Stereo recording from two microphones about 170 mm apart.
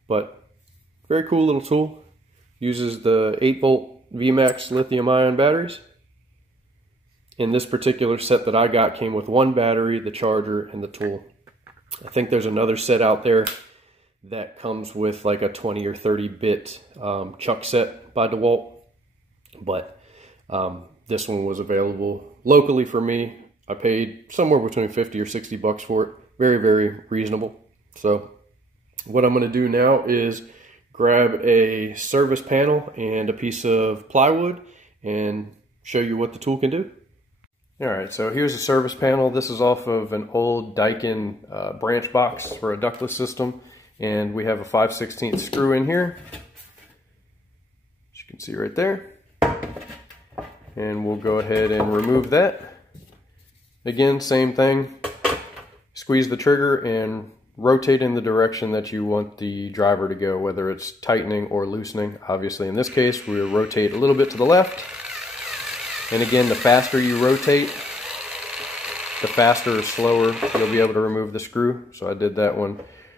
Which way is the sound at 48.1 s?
15° left (ahead or behind).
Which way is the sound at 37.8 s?
15° left (ahead or behind).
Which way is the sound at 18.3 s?
35° right (ahead or behind).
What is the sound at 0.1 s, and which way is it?
Speech, 40° right (ahead or behind).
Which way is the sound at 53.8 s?
25° left (ahead or behind).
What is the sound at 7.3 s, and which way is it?
Speech, 35° right (ahead or behind).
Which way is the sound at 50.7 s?
20° left (ahead or behind).